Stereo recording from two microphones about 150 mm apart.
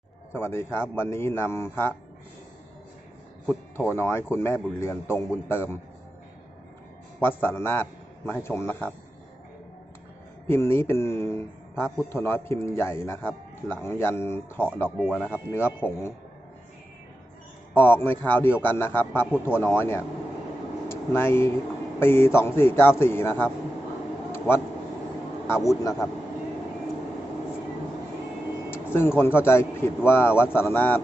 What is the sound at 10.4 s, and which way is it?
A man's voice, 15° left (ahead or behind).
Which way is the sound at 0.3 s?
15° left (ahead or behind).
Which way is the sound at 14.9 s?
5° right (ahead or behind).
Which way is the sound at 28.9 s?
15° left (ahead or behind).